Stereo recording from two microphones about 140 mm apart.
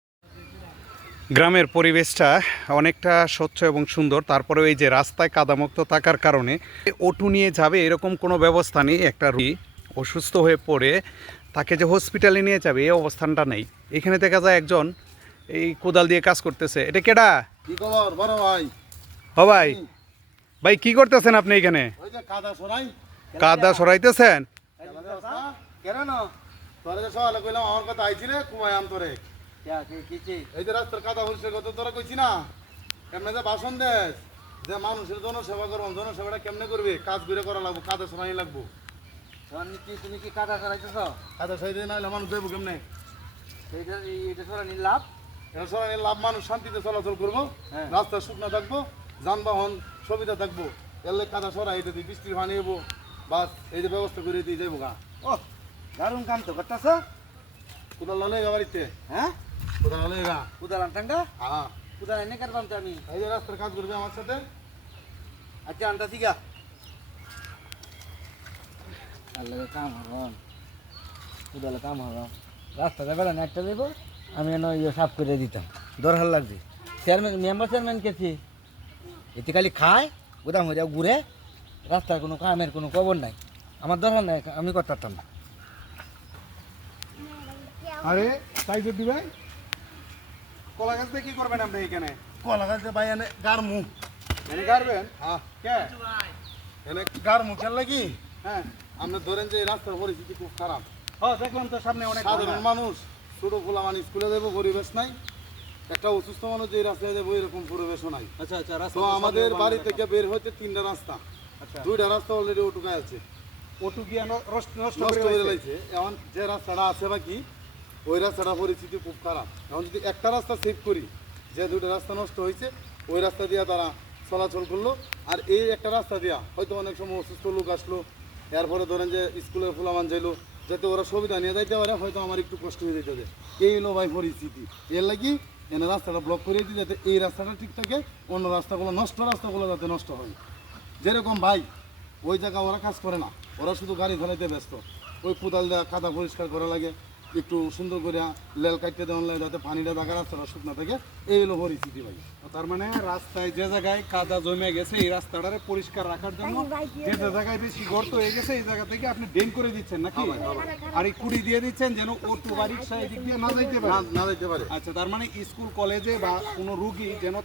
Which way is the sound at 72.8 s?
50° left (ahead or behind).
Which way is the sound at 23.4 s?
Centre (ahead or behind).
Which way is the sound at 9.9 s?
15° right (ahead or behind).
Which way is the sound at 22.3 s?
50° left (ahead or behind).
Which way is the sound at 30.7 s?
40° left (ahead or behind).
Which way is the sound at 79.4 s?
45° left (ahead or behind).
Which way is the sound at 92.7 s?
5° right (ahead or behind).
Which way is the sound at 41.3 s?
30° left (ahead or behind).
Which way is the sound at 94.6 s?
15° right (ahead or behind).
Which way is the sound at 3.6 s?
10° right (ahead or behind).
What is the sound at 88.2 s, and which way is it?
Speech, 10° left (ahead or behind).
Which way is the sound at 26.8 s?
40° left (ahead or behind).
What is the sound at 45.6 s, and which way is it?
A man's voice, 60° left (ahead or behind).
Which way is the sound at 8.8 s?
25° right (ahead or behind).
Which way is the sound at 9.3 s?
Centre (ahead or behind).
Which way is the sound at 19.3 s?
15° left (ahead or behind).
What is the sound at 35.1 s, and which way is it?
A man's voice, 45° left (ahead or behind).